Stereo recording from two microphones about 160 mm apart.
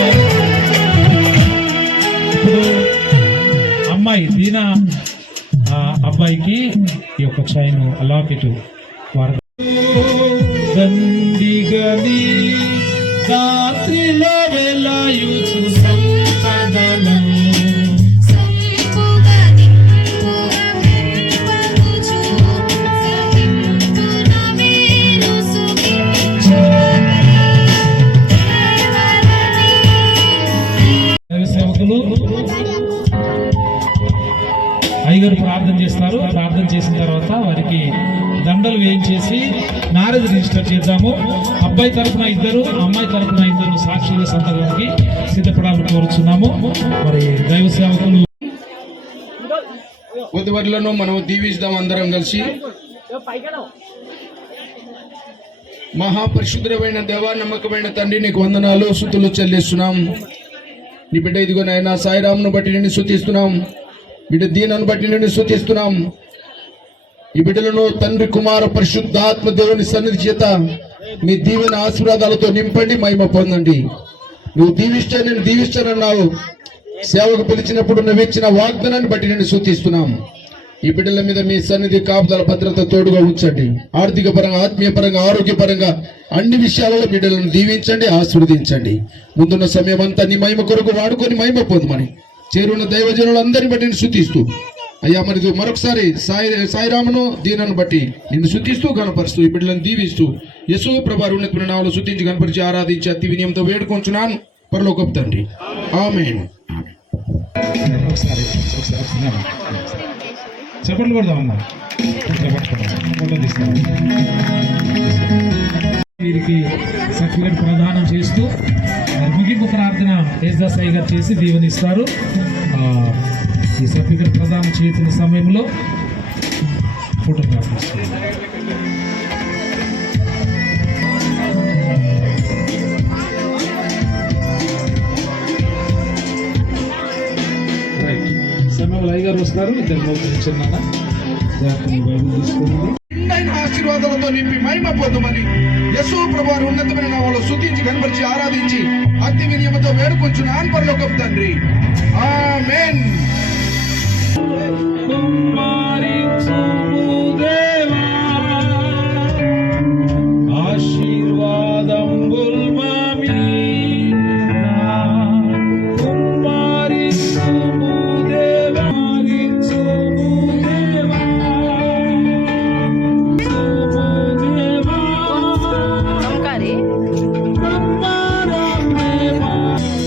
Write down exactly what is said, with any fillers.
ఇప్పుడు అమ్మాయి దీనా అబ్బాయికి ఈ యొక్క చైన్ లాకెట్ వారు దండిగని రాత్రిలో వెలాయుచు సంపదలను సేవకులు అయ్యగారు ప్రార్థన చేస్తారు. ప్రార్థన చేసిన తర్వాత వారికి దండలు వేయించేసి మ్యారేజ్ రిజిస్టర్ చేద్దాము. అబ్బాయి తరఫున ఇద్దరు, అమ్మాయి తరఫున ఇద్దరు సాక్షుల సందర్భానికి సిద్ధపడాలని కోరుచున్నాము. మరి దైవ సేవకులు వధువరులను మనం దీవిస్తాం అందరం కలిసి. మహాపరిశుద్ధమైన దేవా, నమ్మకమైన తండ్రి, నీకు వందనాలు స్తుతులు చెల్లిస్తున్నాం. నీ బిడ్డ ఇదిగో నాయన సాయిరామును బట్టి నేను స్తుతిస్తున్నాం. బిడ్డ దీనాన్ని బట్టి నేను స్తుతిస్తున్నాం. ఈ బిడ్డలను తండ్రి కుమార పరిశుద్ధాత్మ దేవుని సన్నిధి చేత మీ దీవెన ఆశీర్వాదాలతో నింపండి, మహిమ పొందండి. నువ్వు దీవిస్తే నేను దీవిస్తానన్నావు. సేవకు పిలిచినప్పుడు నువ్వు ఇచ్చిన వాగ్దానాన్ని బట్టి నేను స్తుతిస్తున్నాం. ఈ బిడ్డల మీద మీ సన్నిధి కాపుదల భద్రత తోడుగా ఉంచండి. ఆర్థిక పరంగా, ఆత్మీయ పరంగా, ఆరోగ్యపరంగా అన్ని విషయాలలో బిడ్డలను దీవించండి, ఆశీర్వదించండి. ముందున్న సమయం అంతా నీ మహిమ కొరకు వాడుకొని మహిమ పొందమని చేరున్న దైవజనులందరిని బట్టి నేను స్తుతిస్తూ, అయ్యా మరి మరొకసారి సాయి సాయిరామును దీనాన్ని బట్టి నిన్ను స్తుతిస్తూ కనపరుస్తూ ఈ బిడ్డలను దీవిస్తూ యేసు ప్రభువు ఉన్నతమైన నామములో స్తుతించి కనపరిచి ఆరాధించి అతి వినయంతో వేడుకొంచున్నాను పరలోకపు తండ్రి. ఆమేన్. చెప్పండి కొడదామన్నా వీరికి సర్టిఫికేట్ ప్రదానం చేస్తూ ముగింపు ప్రార్థన యేసుదాస్ అయ్య గారు చేసి దీవెనిస్తారు. ఈ సర్టిఫికేట్ ప్రదానం చేసిన సమయంలో ఫోటోగ్రాఫర్స్ సమయంలో అయ్య గారు వస్తారు. ఇద్దరు మోకరించున్నారా బైబిల్ తీసుకుని ఆశీర్వాదాలతో నింపి మహిమ పొందమని యేసు ప్రభువు ఉన్నతమైన నామములో స్తుతించి కనపరిచి ఆరాధించి అతి వినయముతో వేడుకొంచున్నాను పరలోకపు తండ్రి. ఆమేన్.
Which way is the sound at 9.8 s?
60° right (ahead or behind).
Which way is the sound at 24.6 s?
55° right (ahead or behind).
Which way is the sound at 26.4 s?
65° right (ahead or behind).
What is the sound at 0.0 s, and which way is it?
Music, 35° right (ahead or behind).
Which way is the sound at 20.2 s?
50° right (ahead or behind).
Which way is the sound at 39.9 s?
50° right (ahead or behind).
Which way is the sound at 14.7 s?
55° right (ahead or behind).